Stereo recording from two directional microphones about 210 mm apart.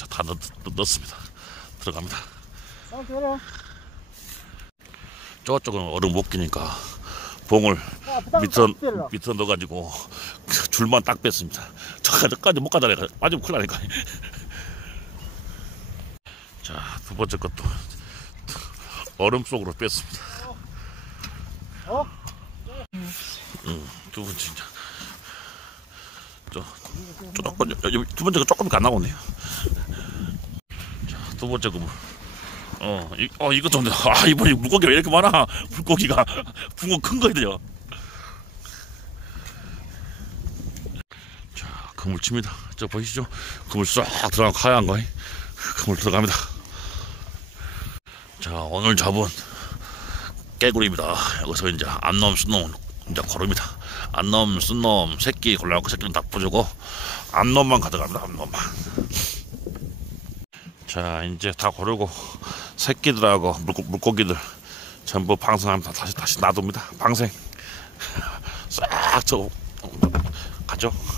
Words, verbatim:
자, 다 넣, 넣었습니다. 들어갑니다. 아, 그래. 저쪽은 얼음 못 끼니까 봉을 밑으로, 밑으로 넣어가지고 줄만 딱 뺐습니다. 저까지 못 가다니까 빠지면 큰일 나니까. 자, 두 번째 것도 얼음 속으로 뺐습니다. 어? 음, 두 번째 진짜 저 조금 두 번째가 조금밖에 안 나오네요. 자, 두 번째 그물. 어, 이, 어 이것 좀 아 이번에 물고기가 왜 이렇게 많아? 물고기가 붕어 큰 거예요. 자, 그물 칩니다. 저 보이시죠? 그물 싹 들어가고 하얀 거. 그물 들어갑니다. 자, 오늘 잡은 깨구리입니다. 여기서 이제 암놈, 순놈 이제 고릅니다. 암놈, 순놈, 새끼 골라놓고 새끼는 다 부주고 암놈만 가져갑니다. 암놈만. 자, 이제 다 고르고 새끼들하고 물고, 물고기들 전부 방생하면 다시 다시 놔둡니다. 방생 싹 저 가죠.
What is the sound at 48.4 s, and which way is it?
Speech, centre (ahead or behind).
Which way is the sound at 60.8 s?
5° right (ahead or behind).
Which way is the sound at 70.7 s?
5° right (ahead or behind).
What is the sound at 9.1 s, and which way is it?
Speech, 5° right (ahead or behind).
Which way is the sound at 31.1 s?
Centre (ahead or behind).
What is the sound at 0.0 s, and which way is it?
Speech, 5° right (ahead or behind).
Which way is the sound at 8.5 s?
Centre (ahead or behind).